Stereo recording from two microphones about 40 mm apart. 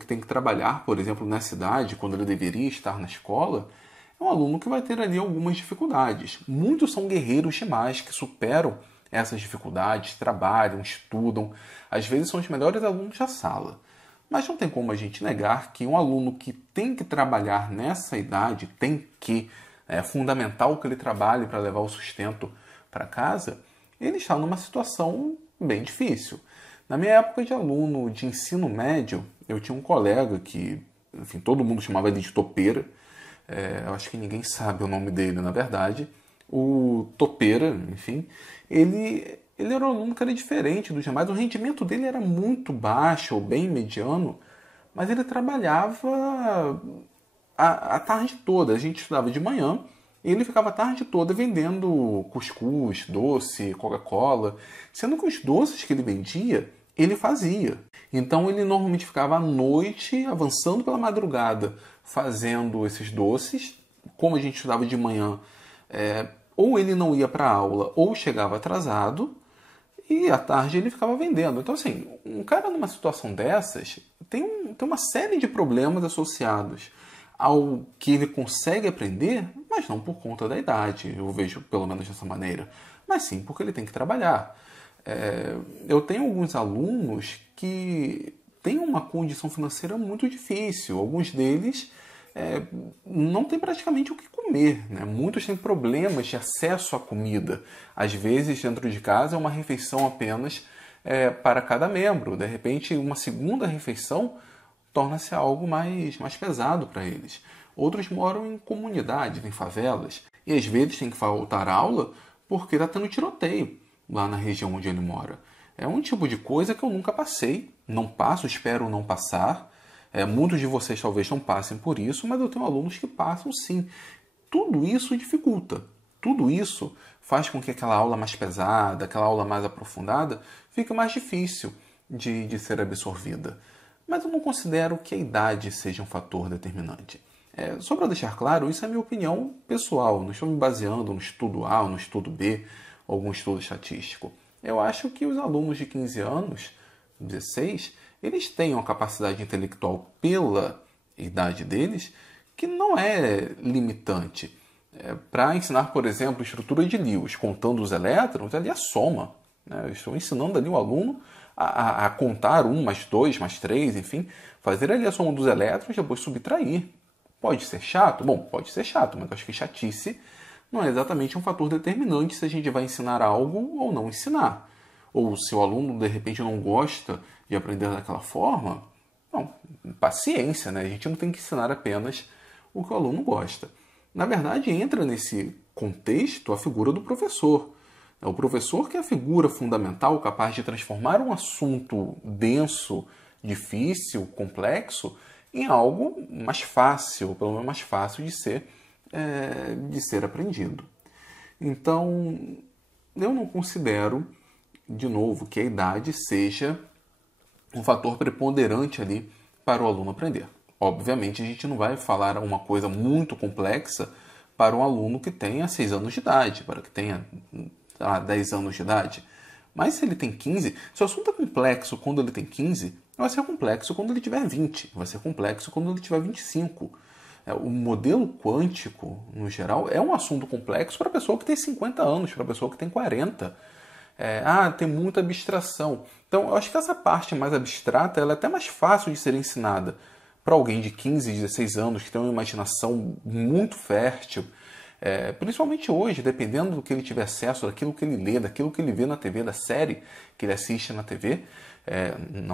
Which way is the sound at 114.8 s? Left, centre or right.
Centre.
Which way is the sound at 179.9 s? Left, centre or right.
Centre.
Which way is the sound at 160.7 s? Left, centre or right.
Centre.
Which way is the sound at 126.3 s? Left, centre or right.
Centre.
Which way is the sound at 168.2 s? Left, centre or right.
Centre.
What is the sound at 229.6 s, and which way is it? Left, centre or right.
Speech, centre.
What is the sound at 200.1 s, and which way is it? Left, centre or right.
Speech, centre.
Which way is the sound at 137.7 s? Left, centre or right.
Centre.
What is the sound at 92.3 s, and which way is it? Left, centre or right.
A man's voice, centre.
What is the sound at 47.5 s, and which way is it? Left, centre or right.
A man's voice, centre.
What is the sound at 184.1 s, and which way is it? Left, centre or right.
Speech, centre.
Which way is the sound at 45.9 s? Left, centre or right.
Centre.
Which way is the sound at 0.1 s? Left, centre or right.
Centre.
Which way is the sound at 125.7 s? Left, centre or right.
Centre.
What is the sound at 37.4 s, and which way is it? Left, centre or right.
Speech, centre.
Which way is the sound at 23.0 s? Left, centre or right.
Centre.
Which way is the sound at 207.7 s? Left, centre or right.
Centre.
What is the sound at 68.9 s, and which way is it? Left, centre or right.
Speech, centre.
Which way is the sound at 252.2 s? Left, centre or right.
Left.